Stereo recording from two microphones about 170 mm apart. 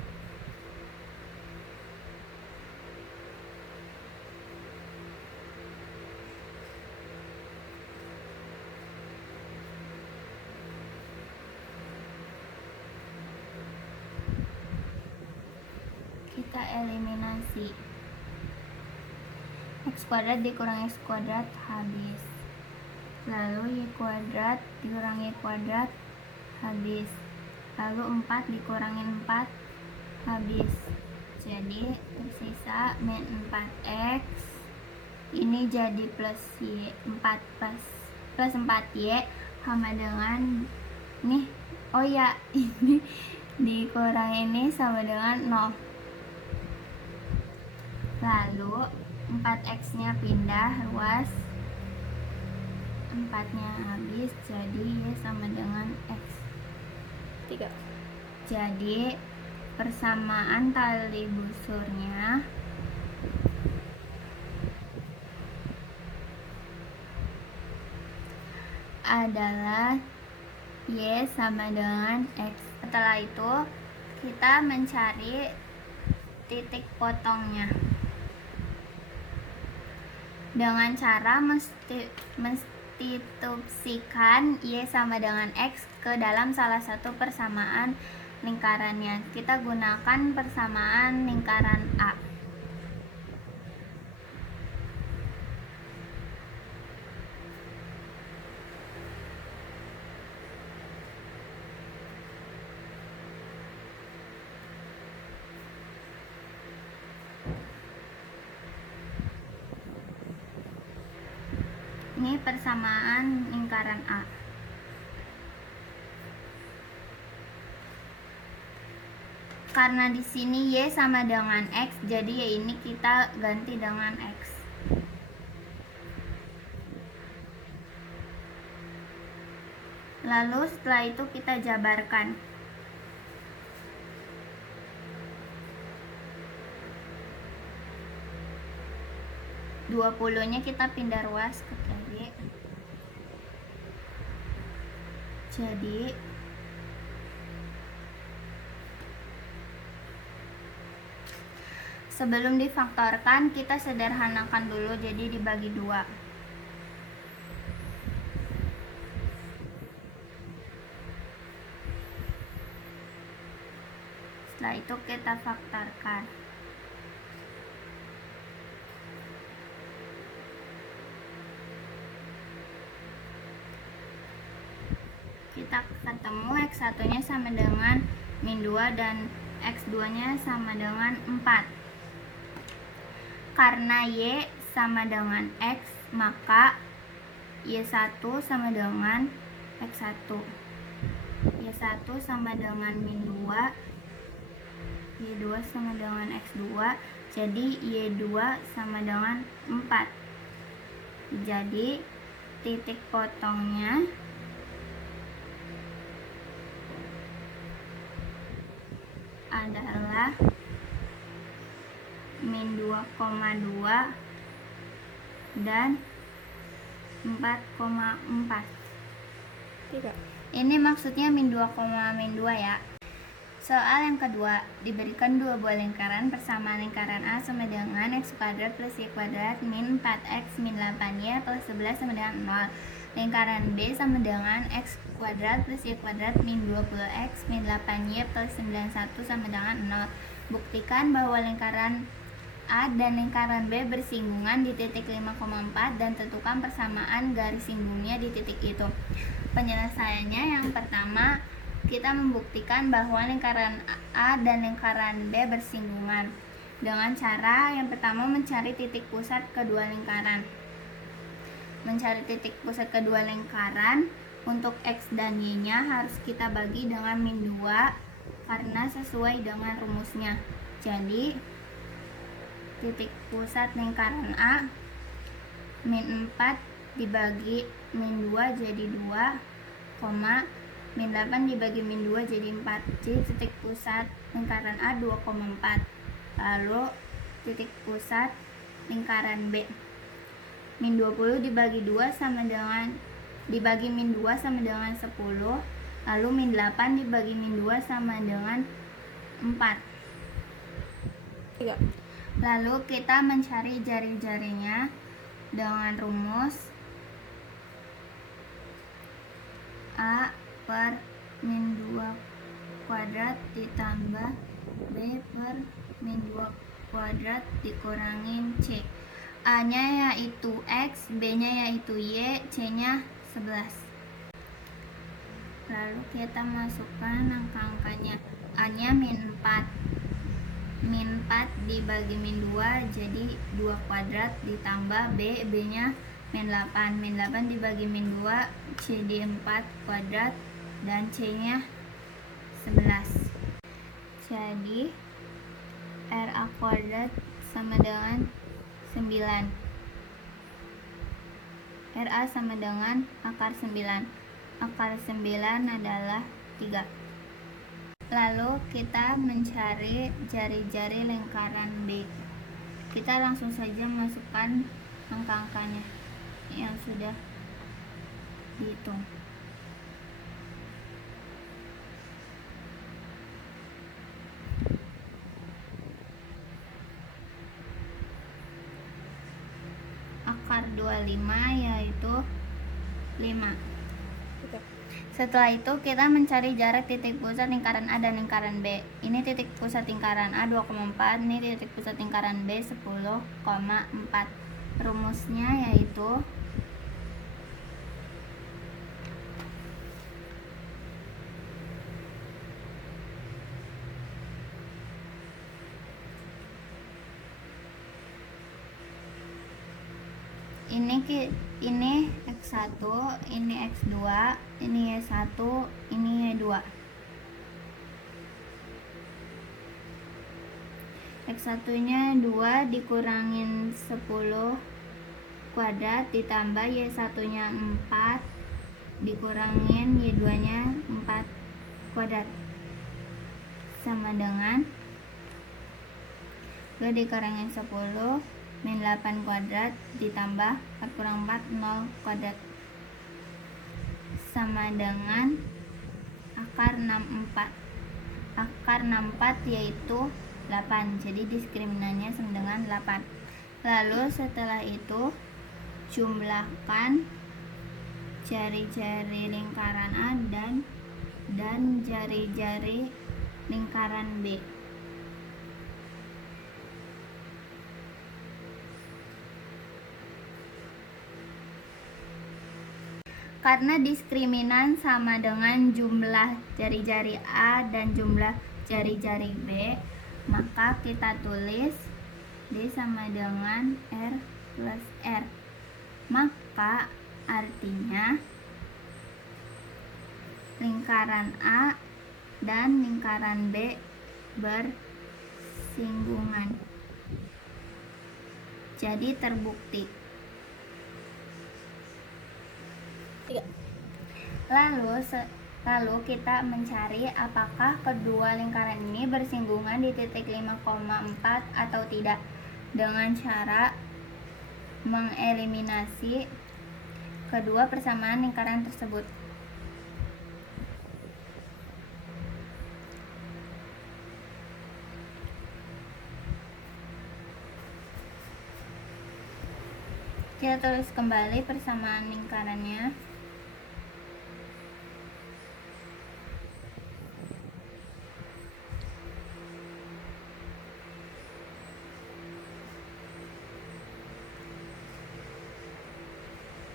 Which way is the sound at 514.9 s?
60° left (ahead or behind).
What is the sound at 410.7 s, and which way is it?
A child's voice, 50° right (ahead or behind).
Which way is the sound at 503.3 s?
35° right (ahead or behind).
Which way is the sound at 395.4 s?
45° right (ahead or behind).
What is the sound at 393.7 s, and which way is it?
A woman's voice, 55° right (ahead or behind).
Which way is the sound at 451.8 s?
45° right (ahead or behind).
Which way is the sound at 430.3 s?
50° right (ahead or behind).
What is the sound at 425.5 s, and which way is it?
Speech, 45° right (ahead or behind).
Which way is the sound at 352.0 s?
45° right (ahead or behind).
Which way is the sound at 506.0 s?
50° left (ahead or behind).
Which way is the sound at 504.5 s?
55° left (ahead or behind).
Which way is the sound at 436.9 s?
50° right (ahead or behind).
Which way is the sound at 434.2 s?
45° right (ahead or behind).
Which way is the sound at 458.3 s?
45° right (ahead or behind).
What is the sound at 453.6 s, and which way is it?
Music, 50° right (ahead or behind).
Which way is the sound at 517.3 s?
60° left (ahead or behind).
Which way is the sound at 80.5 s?
40° left (ahead or behind).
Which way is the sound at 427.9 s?
50° right (ahead or behind).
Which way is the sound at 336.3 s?
60° right (ahead or behind).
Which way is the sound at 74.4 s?
50° left (ahead or behind).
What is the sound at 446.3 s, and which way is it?
A woman's voice, 50° right (ahead or behind).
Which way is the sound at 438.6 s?
50° right (ahead or behind).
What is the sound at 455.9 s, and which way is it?
Music, 45° right (ahead or behind).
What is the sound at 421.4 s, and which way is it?
Speech, 50° right (ahead or behind).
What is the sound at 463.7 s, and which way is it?
A woman's voice, 40° right (ahead or behind).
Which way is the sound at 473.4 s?
60° left (ahead or behind).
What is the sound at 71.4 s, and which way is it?
A woman's voice, 45° left (ahead or behind).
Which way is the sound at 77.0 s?
45° left (ahead or behind).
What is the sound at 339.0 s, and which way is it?
A woman's voice, 60° right (ahead or behind).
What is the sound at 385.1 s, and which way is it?
A woman's voice, 60° right (ahead or behind).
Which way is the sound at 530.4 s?
60° left (ahead or behind).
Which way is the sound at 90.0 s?
50° left (ahead or behind).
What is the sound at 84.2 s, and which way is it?
A woman's voice, 50° left (ahead or behind).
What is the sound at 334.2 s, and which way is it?
A woman's voice, 65° right (ahead or behind).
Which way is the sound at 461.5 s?
45° right (ahead or behind).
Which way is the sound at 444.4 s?
45° right (ahead or behind).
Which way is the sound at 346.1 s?
45° right (ahead or behind).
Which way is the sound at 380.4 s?
45° right (ahead or behind).